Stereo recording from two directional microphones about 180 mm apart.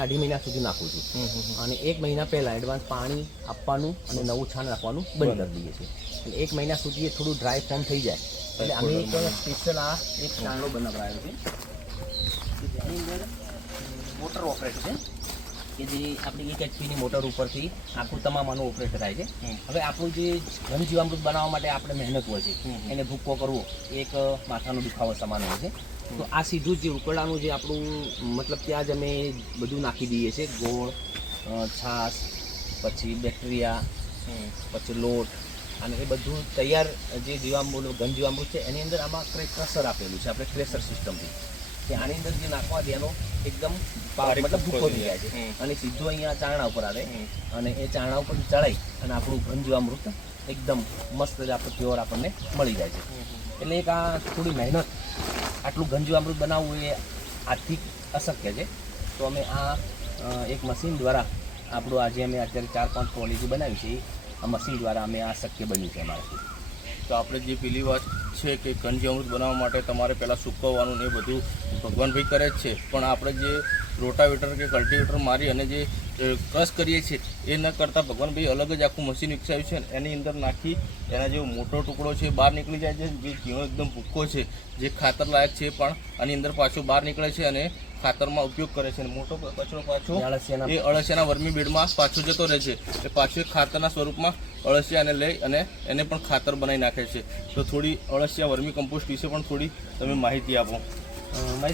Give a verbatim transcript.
અઢી મહિના સુધી નાખું છું અને એક મહિના પહેલાં એડવાન્સ પાણી આપવાનું અને નવું છાણ રાખવાનું બંધ કરી દઈએ છીએ. એક મહિના સુધી એ થોડું ડ્રાય ફોર્મ થઈ જાય એટલે અમે એક સ્પેશિયલ આ એક ચાંગલો બનાવડાયો છે જેની અંદર મોટર ઓપરેટ છે કે જે આપણી એક એચપીની મોટર ઉપરથી આખું તમામ આનું ઓપરેટ થાય છે. હવે આપણું જે ઘન જીવામૃત બનાવવા માટે આપણે મહેનત હોય છે, એને ભૂક્કો કરવો એક માથાનો દુખાવો સમાન હોય છે. તો આ સીધું જે ઉકરડાનું જે આપણું મતલબ ત્યાં જ અમે બધું નાખી દઈએ છીએ, ગોળ, છાશ, પછી બેક્ટેરિયા, પછી લોટ અને એ બધું તૈયાર જે જીવામૃત ઘન જીવામૃત છે એની અંદર આમાં ક્રેશર આપેલું છે આપણે ક્રેશર સિસ્ટમથી કે આની અંદર જે નાખવા દે એનો એકદમ મતલબ ભૂકો થઈ જાય છે અને સીધું અહીંયા ચારણા ઉપર આવે અને એ ચારણા ઉપર ચડાઈ અને આપણું ઘન જીવામૃત એકદમ મસ્ત આપણે પ્યોર આપણને મળી જાય છે. એટલે એક આ થોડી મહેનત આટલું ઘન જીવામૃત બનાવવું એ આજથી અશક્ય છે. તો અમે આ એક મશીન દ્વારા આપણું આજે અમે અત્યારે ચાર પાંચ ક્વોલિટી બનાવી છે આ મશીન દ્વારા અમે આ શક્ય બન્યું છે અમારાથી. તો આપણે જે પેલી વાત છે કે ઘન જીવામૃત બનાવવા માટે તમારે પહેલાં સૂકવવાનું ને એ બધું ભગવાનભાઈ કરે જ છે, પણ આપણે જે રોટાવેટર કે કલ્ટિવેટર મારી અને જે ક્રશ કરીએ છીએ એ ન કરતાં ભગવાનભાઈ અલગ જ આખું મશીન વિકસાવ્યું છે. એની અંદર નાખી એના જે મોટો ટુકડો છે બહાર નીકળી જાય છે, જે ઝીણો એકદમ ભૂક્કો છે જે ખાતર લાયક છે પણ આની અંદર પાછો બહાર નીકળે છે અને ખાતરમાં ઉપયોગ કરે છે. અને મોટો કચરો પાછો એ અળસિયાના વર્મી બેડમાં પાછો જતો રહે છે એ પાછો ખાતરના સ્વરૂપમાં અળસિયાને લઈ અને એને પણ ખાતર બનાવી નાખે છે. તો થોડી અળસિયા વર્મી કમ્પોસ્ટ વિશે પણ થોડી તમે માહિતી આપો.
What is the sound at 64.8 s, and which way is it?
Speech, 10° right (ahead or behind).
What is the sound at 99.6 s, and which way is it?
A man's voice, 55° left (ahead or behind).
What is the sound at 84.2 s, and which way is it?
A man's voice, 60° left (ahead or behind).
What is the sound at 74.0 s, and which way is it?
Speech, 50° left (ahead or behind).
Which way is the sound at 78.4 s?
60° left (ahead or behind).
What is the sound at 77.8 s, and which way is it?
Speech, 25° left (ahead or behind).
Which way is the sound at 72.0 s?
55° left (ahead or behind).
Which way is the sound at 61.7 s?
15° right (ahead or behind).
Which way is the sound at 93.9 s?
55° left (ahead or behind).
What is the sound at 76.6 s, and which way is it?
A man's voice, 60° left (ahead or behind).